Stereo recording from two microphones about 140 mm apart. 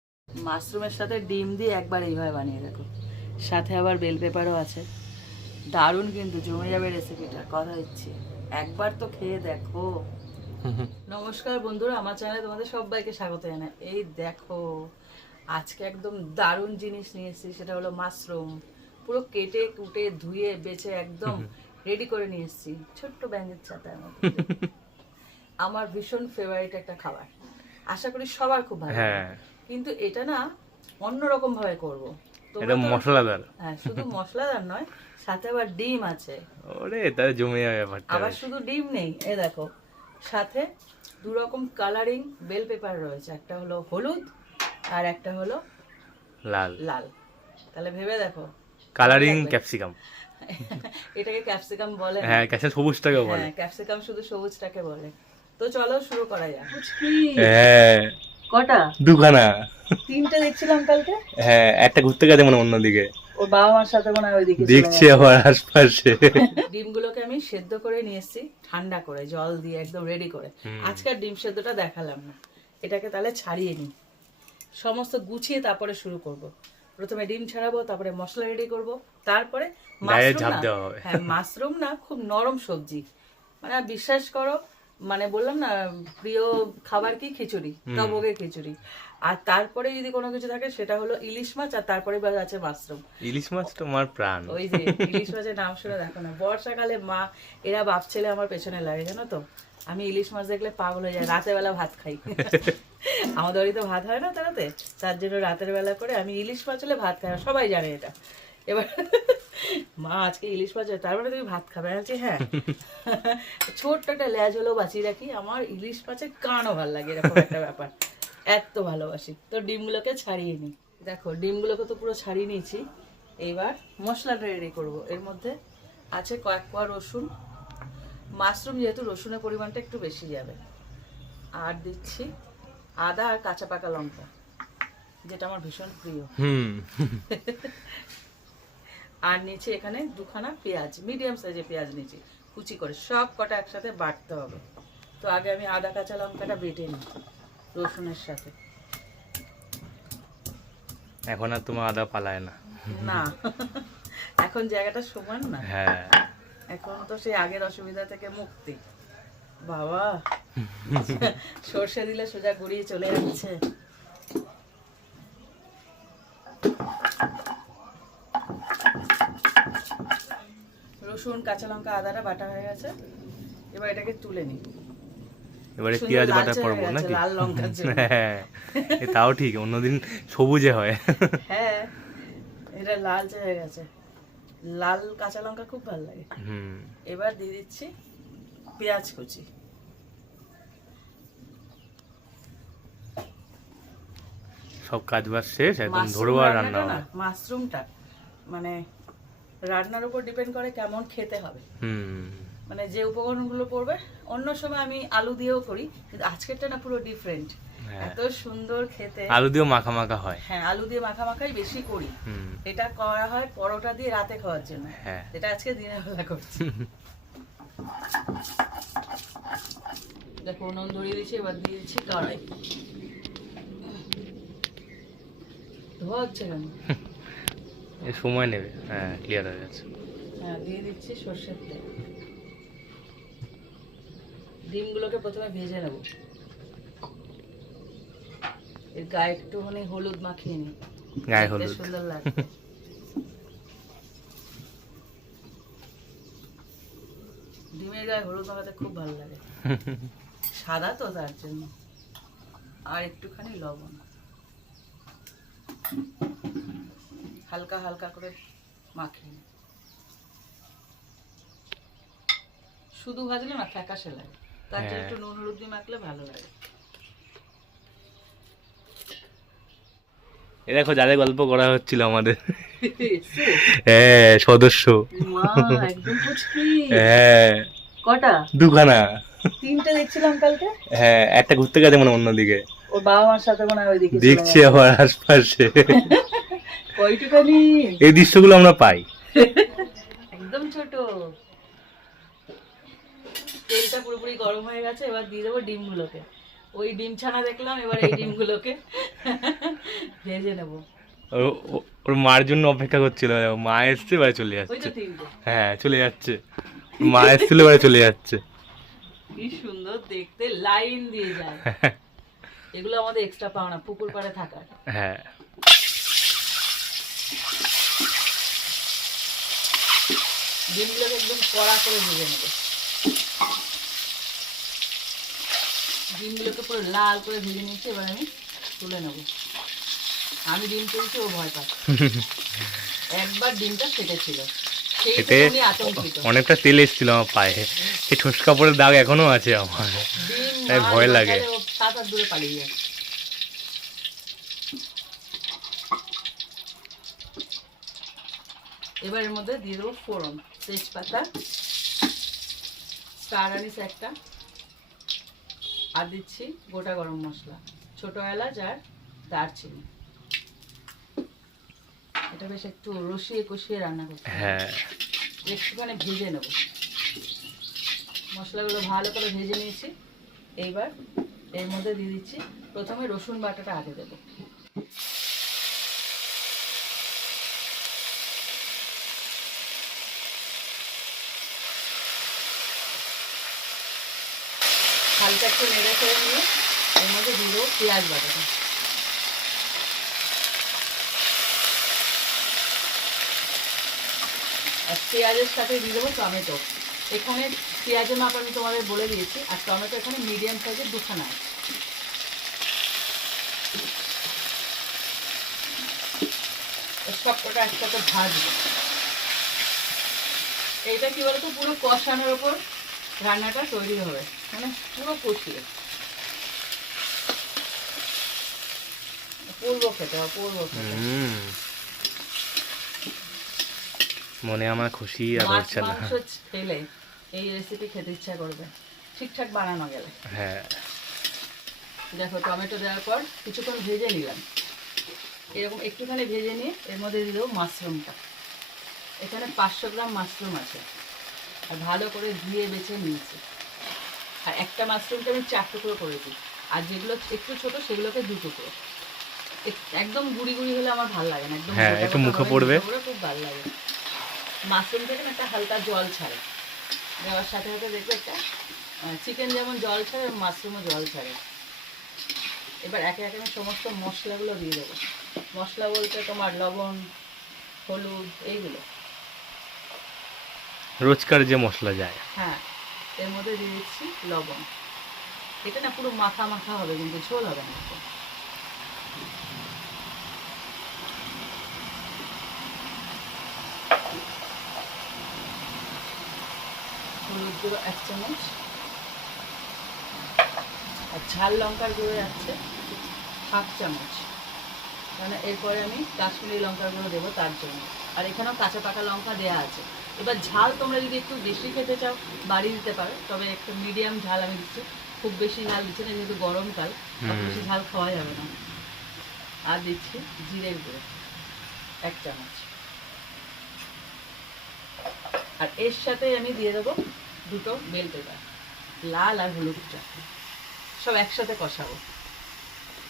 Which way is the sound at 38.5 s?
15° left (ahead or behind).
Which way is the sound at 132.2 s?
25° left (ahead or behind).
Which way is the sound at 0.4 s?
15° left (ahead or behind).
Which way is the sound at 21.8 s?
20° left (ahead or behind).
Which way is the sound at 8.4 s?
15° left (ahead or behind).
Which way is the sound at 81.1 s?
15° left (ahead or behind).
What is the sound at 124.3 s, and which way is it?
Speech, 10° left (ahead or behind).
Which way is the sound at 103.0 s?
15° left (ahead or behind).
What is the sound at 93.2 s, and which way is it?
Speech, centre (ahead or behind).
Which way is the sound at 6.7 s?
10° left (ahead or behind).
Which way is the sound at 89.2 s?
20° left (ahead or behind).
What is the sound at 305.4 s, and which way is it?
Speech, 20° right (ahead or behind).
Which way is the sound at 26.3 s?
20° left (ahead or behind).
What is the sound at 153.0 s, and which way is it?
Speech, 25° left (ahead or behind).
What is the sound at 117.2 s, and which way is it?
Speech, centre (ahead or behind).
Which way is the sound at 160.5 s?
Centre (ahead or behind).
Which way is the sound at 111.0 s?
20° left (ahead or behind).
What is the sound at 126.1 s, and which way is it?
Speech, 40° left (ahead or behind).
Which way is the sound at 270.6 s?
5° right (ahead or behind).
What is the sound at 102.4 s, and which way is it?
Speech, centre (ahead or behind).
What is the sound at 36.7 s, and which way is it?
Speech, 10° right (ahead or behind).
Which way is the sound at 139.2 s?
25° left (ahead or behind).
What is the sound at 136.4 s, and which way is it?
Speech, 5° right (ahead or behind).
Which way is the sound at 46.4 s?
10° right (ahead or behind).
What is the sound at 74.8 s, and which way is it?
Speech, 80° left.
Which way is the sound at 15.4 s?
20° left (ahead or behind).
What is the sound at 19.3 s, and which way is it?
Speech, 20° left (ahead or behind).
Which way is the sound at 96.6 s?
25° left (ahead or behind).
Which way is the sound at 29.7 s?
25° left (ahead or behind).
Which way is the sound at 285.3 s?
15° right (ahead or behind).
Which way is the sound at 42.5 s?
20° left (ahead or behind).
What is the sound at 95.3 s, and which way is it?
Speech, 25° left (ahead or behind).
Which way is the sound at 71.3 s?
25° left (ahead or behind).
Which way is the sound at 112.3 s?
Centre (ahead or behind).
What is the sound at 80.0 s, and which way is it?
Speech, 5° right (ahead or behind).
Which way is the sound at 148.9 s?
15° right (ahead or behind).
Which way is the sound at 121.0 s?
25° left (ahead or behind).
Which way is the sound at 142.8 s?
25° left (ahead or behind).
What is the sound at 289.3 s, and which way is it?
Speech, 5° left (ahead or behind).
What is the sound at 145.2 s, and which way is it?
Speech, 35° left (ahead or behind).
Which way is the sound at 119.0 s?
40° left (ahead or behind).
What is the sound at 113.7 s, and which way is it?
Speech, 25° left (ahead or behind).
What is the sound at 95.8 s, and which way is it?
Speech, centre (ahead or behind).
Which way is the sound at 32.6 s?
5° right (ahead or behind).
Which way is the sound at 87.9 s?
Centre (ahead or behind).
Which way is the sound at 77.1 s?
20° left (ahead or behind).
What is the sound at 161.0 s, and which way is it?
Speech, 25° left (ahead or behind).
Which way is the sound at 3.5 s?
60° left (ahead or behind).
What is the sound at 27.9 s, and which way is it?
Speech, 20° left (ahead or behind).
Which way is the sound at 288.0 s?
15° right (ahead or behind).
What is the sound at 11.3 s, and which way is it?
Speech, 25° left (ahead or behind).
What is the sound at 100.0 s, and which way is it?
Speech, 20° left (ahead or behind).